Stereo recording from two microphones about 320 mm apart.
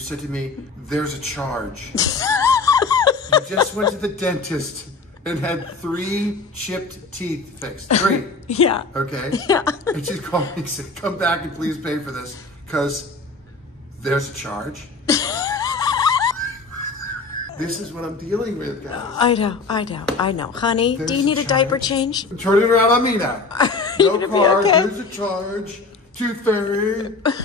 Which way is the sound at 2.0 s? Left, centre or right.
Centre.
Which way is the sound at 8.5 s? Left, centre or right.
Centre.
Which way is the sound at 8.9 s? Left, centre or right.
Centre.